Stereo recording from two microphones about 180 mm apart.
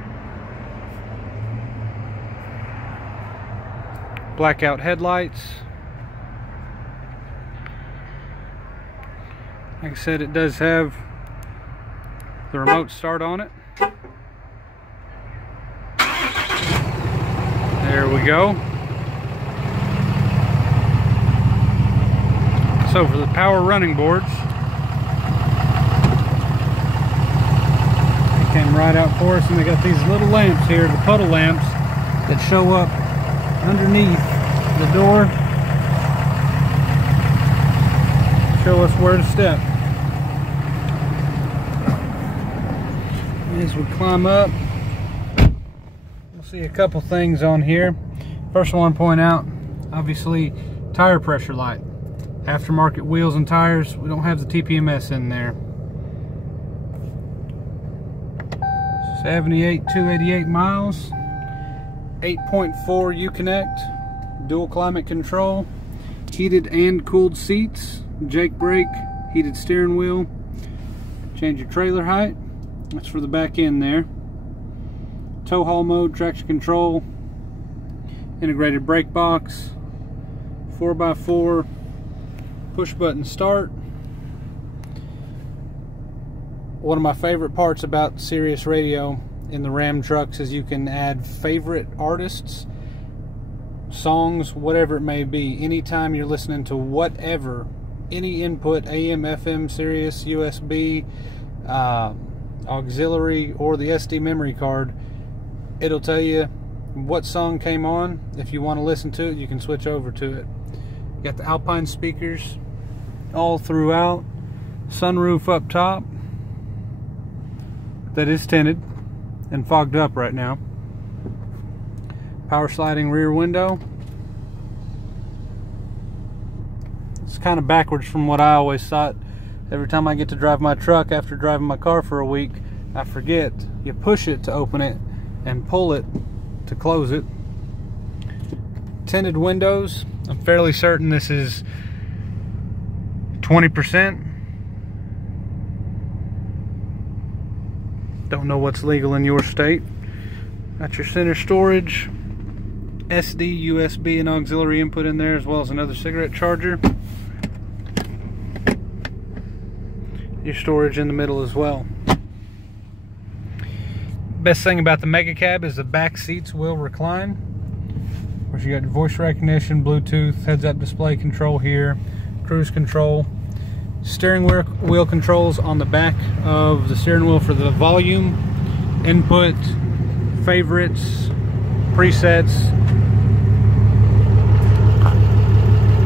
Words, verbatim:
Blackout headlights. Like I said, it does have the remote start on it. There we go. So for the power running boards, they came right out for us, and they got these little lamps here, the puddle lamps, that show up underneath the door, show us where to step. As we climb up, we'll see a couple things on here. First, I want to point out, obviously, tire pressure light. Aftermarket wheels and tires, we don't have the T P M S in there. seventy-eight two eighty-eight miles, eight point four Uconnect, dual climate control, heated and cooled seats, Jake brake, heated steering wheel, change your trailer height. That's for the back end there. Tow haul mode, traction control, integrated brake box, four by four, push button start. One of my favorite parts about Sirius Radio in the Ram trucks is you can add favorite artists, songs, whatever it may be. Anytime you're listening to whatever, any input, A M, F M, Sirius, U S B, uh, auxiliary, or the S D memory card, it'll tell you what song came on. If you want to listen to it, you can switch over to it. You got the Alpine speakers all throughout, sunroof up top that is tinted and fogged up right now, power sliding rear window. It's kind of backwards from what I always thought. Every time I get to drive my truck after driving my car for a week, I forget. You push it to open it and pull it to close it. Tinted windows. I'm fairly certain this is twenty percent. Don't know what's legal in your state. Got your center storage, S D, U S B, and auxiliary input in there, as well as another cigarette charger. Your storage in the middle as well. Best thing about the Mega Cab is the back seats will recline. Of course, you got your voice recognition, Bluetooth, heads-up display control here, cruise control, steering wheel controls on the back of the steering wheel for the volume, input, favorites, presets.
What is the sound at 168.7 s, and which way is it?
Speech, 15° left (ahead or behind).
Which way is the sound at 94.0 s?
30° left (ahead or behind).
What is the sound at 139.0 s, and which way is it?
Speech, 20° left (ahead or behind).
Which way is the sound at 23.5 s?
10° left (ahead or behind).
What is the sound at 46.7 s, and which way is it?
Speech, centre (ahead or behind).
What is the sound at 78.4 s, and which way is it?
Speech, 15° left (ahead or behind).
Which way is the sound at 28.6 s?
15° left (ahead or behind).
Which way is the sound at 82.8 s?
30° left (ahead or behind).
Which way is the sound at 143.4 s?
Centre (ahead or behind).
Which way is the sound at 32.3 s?
20° left (ahead or behind).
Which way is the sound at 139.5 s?
25° left (ahead or behind).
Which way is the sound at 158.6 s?
50° right (ahead or behind).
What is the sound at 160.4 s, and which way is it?
Speech, centre (ahead or behind).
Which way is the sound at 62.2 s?
20° left (ahead or behind).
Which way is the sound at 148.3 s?
15° right (ahead or behind).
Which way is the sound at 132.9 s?
15° left (ahead or behind).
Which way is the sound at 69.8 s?
25° left (ahead or behind).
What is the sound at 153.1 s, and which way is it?
Speech, 20° left (ahead or behind).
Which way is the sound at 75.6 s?
20° left (ahead or behind).